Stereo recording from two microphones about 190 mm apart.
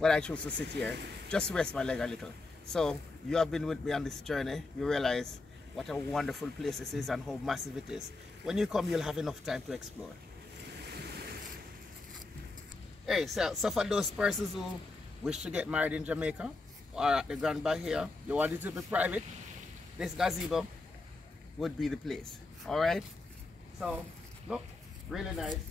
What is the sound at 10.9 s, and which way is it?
Waves, 60° right (ahead or behind).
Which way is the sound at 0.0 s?
5° left (ahead or behind).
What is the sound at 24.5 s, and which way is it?
Speech, 5° right (ahead or behind).